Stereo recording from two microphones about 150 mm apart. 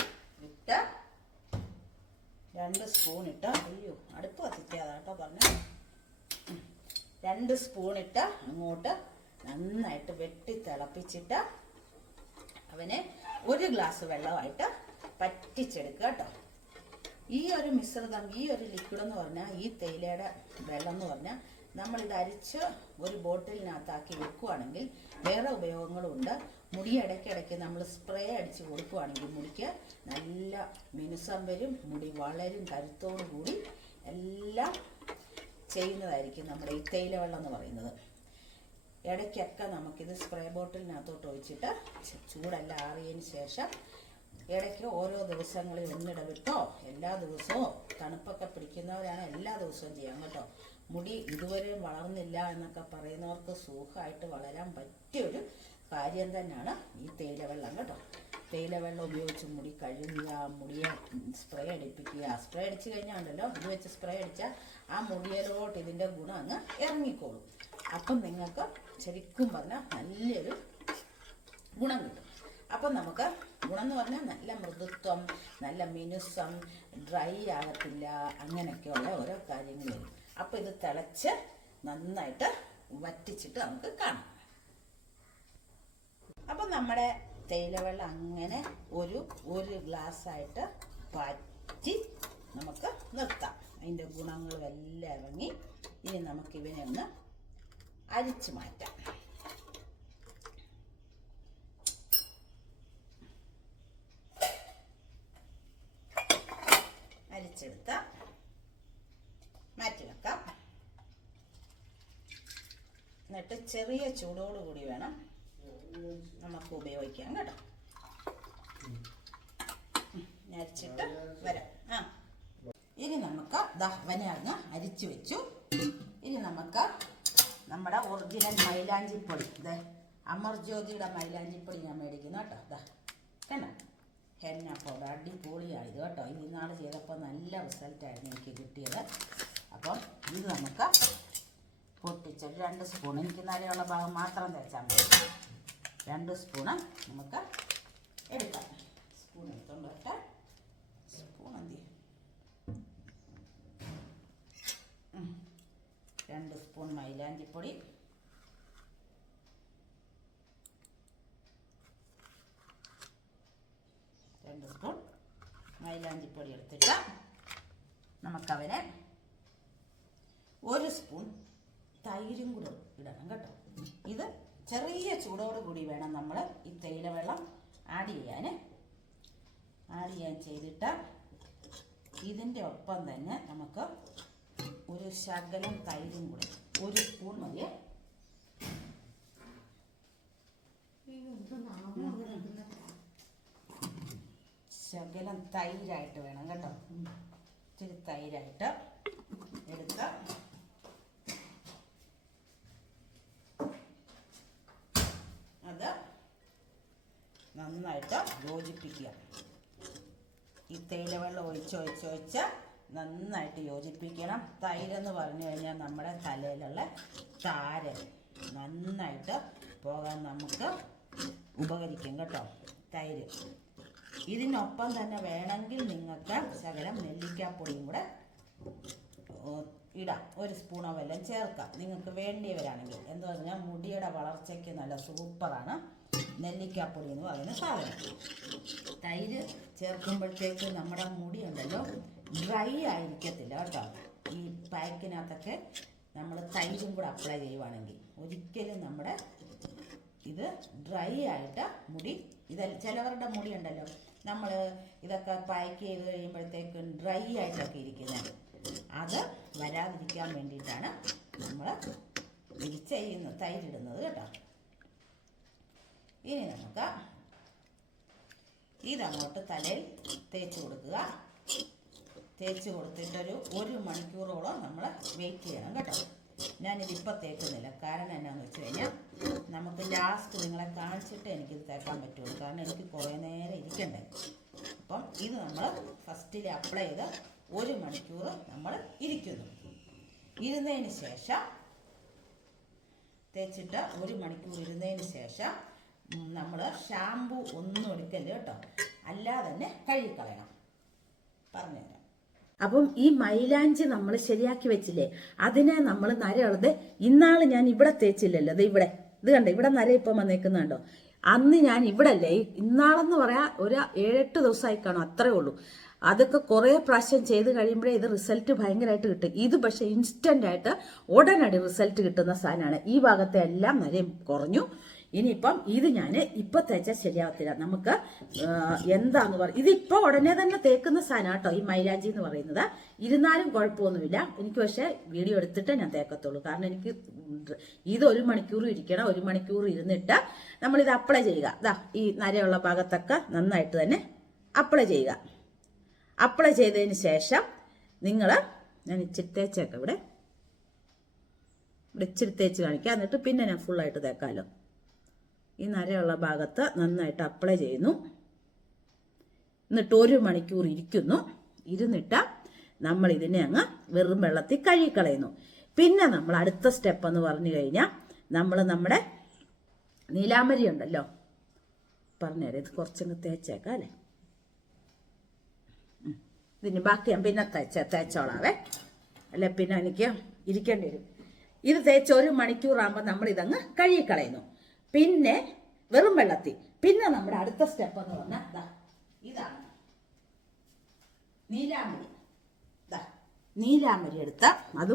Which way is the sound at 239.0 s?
55° right (ahead or behind).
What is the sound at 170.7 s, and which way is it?
A woman's voice, 40° right (ahead or behind).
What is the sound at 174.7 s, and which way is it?
A woman's voice, 35° right (ahead or behind).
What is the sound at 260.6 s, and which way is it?
Cutlery, 50° right (ahead or behind).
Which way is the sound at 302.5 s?
5° right (ahead or behind).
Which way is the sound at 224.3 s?
50° right (ahead or behind).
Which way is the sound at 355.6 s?
Centre (ahead or behind).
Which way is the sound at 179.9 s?
35° right (ahead or behind).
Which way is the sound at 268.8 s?
50° right (ahead or behind).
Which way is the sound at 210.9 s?
40° right (ahead or behind).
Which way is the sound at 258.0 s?
Centre (ahead or behind).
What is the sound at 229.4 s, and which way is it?
Speech, 45° right (ahead or behind).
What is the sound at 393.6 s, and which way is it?
A woman's voice, 30° right (ahead or behind).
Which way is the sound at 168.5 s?
10° right (ahead or behind).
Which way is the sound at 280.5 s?
45° right (ahead or behind).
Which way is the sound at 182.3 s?
35° right (ahead or behind).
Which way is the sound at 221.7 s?
45° right (ahead or behind).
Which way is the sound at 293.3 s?
50° right (ahead or behind).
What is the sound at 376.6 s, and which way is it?
A woman's voice, 5° right (ahead or behind).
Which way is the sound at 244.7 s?
50° right (ahead or behind).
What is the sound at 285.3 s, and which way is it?
Speech, 45° right (ahead or behind).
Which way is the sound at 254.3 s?
50° right (ahead or behind).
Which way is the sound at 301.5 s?
50° right (ahead or behind).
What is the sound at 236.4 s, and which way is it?
A man's voice, 40° right (ahead or behind).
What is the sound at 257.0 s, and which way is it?
Cutlery, 50° right (ahead or behind).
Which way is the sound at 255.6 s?
45° right (ahead or behind).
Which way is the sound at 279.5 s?
45° right (ahead or behind).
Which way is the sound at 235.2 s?
5° right (ahead or behind).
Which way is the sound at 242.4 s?
50° right (ahead or behind).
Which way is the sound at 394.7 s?
20° right (ahead or behind).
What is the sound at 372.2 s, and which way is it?
Speech, 10° right (ahead or behind).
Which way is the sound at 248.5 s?
50° right (ahead or behind).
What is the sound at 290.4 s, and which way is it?
Speech, 45° right (ahead or behind).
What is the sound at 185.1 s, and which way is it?
A woman's voice, 40° right (ahead or behind).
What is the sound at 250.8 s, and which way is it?
Speech, 50° right (ahead or behind).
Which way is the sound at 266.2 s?
50° right (ahead or behind).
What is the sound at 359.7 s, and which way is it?
Speech, 10° right (ahead or behind).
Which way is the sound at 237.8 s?
Centre (ahead or behind).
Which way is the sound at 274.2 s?
50° right (ahead or behind).